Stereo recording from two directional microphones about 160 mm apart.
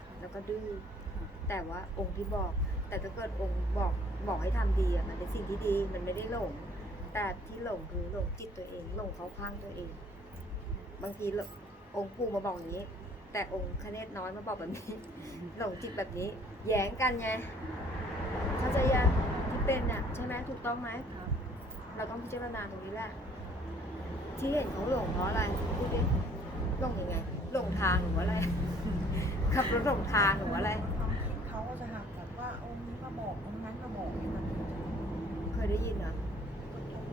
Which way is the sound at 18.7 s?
15° left (ahead or behind).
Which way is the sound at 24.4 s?
15° left (ahead or behind).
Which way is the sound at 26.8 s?
15° left (ahead or behind).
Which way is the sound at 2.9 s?
15° left (ahead or behind).